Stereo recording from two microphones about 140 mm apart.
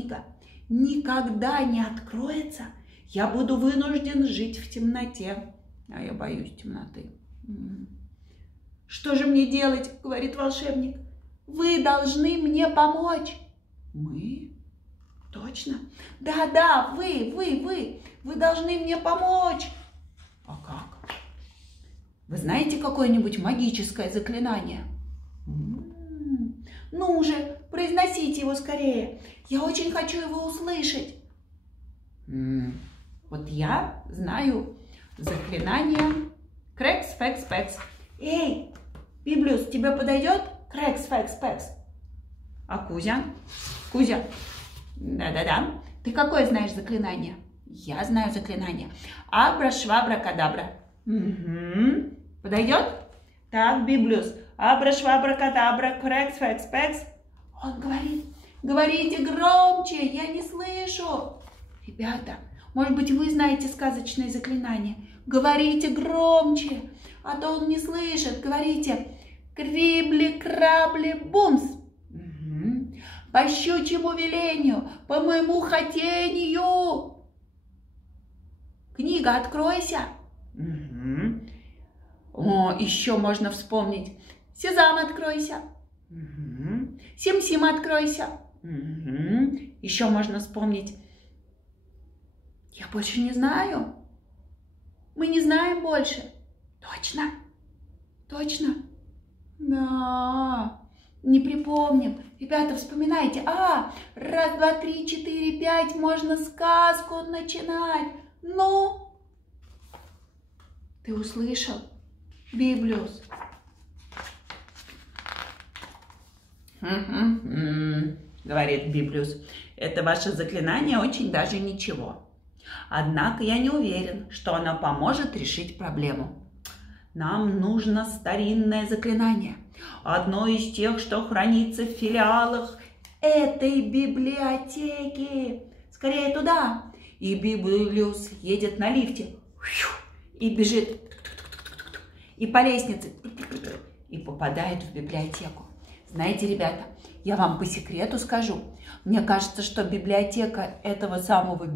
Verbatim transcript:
никогда не откроется, я буду вынужден жить в темноте. А я боюсь темноты. Что же мне делать, говорит волшебник. Вы должны мне помочь. Мы? Точно. Да-да, вы, вы, вы. Вы должны мне помочь. А как? Вы знаете какое-нибудь магическое заклинание? М-м-м. Ну же, произносите его скорее. Я очень хочу его услышать. М-м. Вот я знаю заклинание Крекс, Фекс, Пекс. Эй, Библиус, тебе подойдет Крекс, Фекс, Пекс? А Кузя? Кузя? Да-да-да. Ты какое знаешь заклинание? Я знаю заклинание. Абра-швабра-кадабра. Угу. Подойдет? Так, Библиус. Абра-швабра-кадабра, Крекс, Фекс, Пекс. Он говорит, говорите громче, я не слышу. Ребята, может быть, вы знаете сказочное заклинание? Говорите громче, а то он не слышит. Говорите крибли-крабли-бумс. Угу. По щучьему велению, по моему хотению. Книга, откройся. Угу. О, еще можно вспомнить. Сезам, откройся. Угу. Сим-сим, откройся. Угу. Еще можно вспомнить. Я больше не знаю. Мы не знаем больше. Точно? Точно? Да. Не припомним. Ребята, вспоминайте. А, раз, два, три, четыре, пять. Можно сказку начинать. Ну? Ты услышал? Библиус. Говорит Библиус. Это ваше заклинание очень даже ничего. Однако я не уверен, что оно поможет решить проблему. Нам нужно старинное заклинание. Одно из тех, что хранится в филиалах этой библиотеки. Скорее туда. И Библиус едет на лифте. И бежит. И по лестнице. И попадает в библиотеку. Знаете, ребята, я вам по секрету скажу. Мне кажется, что библиотека этого самого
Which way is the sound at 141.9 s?
15° right (ahead or behind).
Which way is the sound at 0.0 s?
15° right (ahead or behind).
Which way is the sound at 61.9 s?
10° right (ahead or behind).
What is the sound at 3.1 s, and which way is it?
A woman's voice, 10° right (ahead or behind).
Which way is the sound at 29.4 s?
15° right (ahead or behind).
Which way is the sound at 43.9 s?
5° right (ahead or behind).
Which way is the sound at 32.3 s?
15° right (ahead or behind).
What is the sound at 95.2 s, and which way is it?
A woman's voice, 10° right (ahead or behind).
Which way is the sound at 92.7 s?
10° right (ahead or behind).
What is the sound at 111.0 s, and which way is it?
A woman's voice, 5° right (ahead or behind).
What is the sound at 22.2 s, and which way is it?
A woman's voice, 10° right (ahead or behind).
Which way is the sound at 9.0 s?
15° right (ahead or behind).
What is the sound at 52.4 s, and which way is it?
A woman's voice, 10° right (ahead or behind).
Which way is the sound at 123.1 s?
10° right (ahead or behind).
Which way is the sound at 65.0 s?
5° right (ahead or behind).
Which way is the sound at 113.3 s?
15° left (ahead or behind).